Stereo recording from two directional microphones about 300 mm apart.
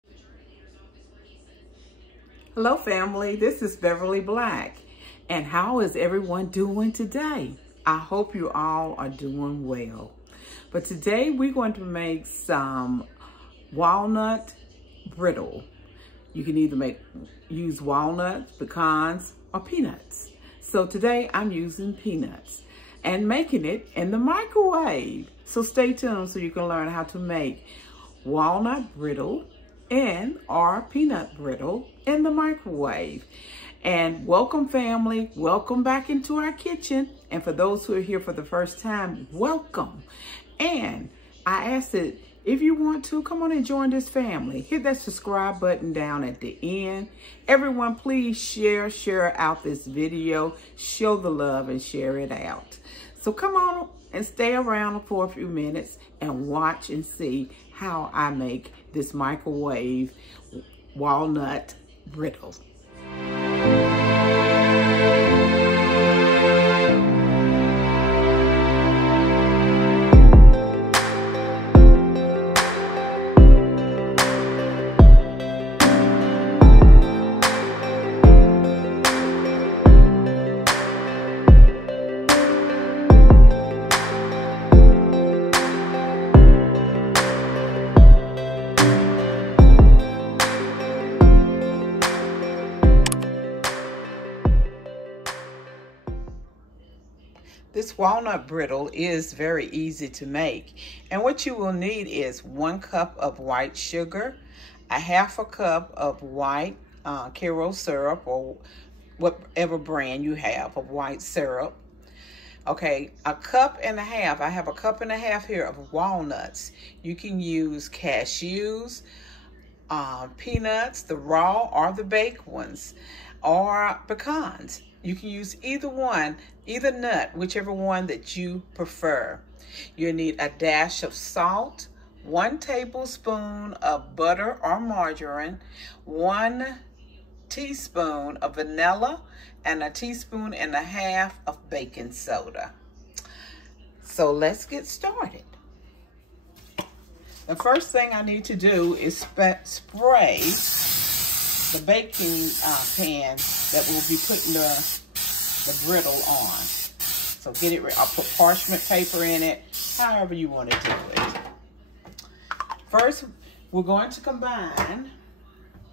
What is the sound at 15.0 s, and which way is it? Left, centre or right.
A woman's voice, centre.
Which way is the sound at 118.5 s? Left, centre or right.
Centre.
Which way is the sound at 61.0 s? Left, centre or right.
Centre.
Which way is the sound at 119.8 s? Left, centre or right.
Centre.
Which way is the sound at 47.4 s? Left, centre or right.
Centre.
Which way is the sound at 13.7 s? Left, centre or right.
Centre.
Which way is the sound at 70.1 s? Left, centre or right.
Centre.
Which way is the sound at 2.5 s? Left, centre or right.
Centre.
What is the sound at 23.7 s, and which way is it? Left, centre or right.
Speech, centre.